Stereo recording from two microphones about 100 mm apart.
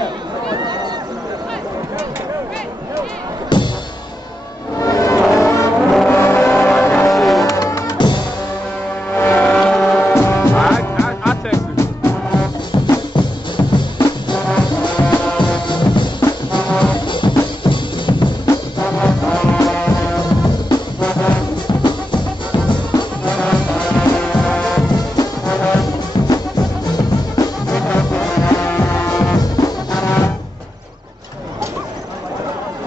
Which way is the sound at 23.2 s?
10° left (ahead or behind).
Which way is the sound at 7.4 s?
30° left (ahead or behind).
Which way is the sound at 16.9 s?
50° left (ahead or behind).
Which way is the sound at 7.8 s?
50° left (ahead or behind).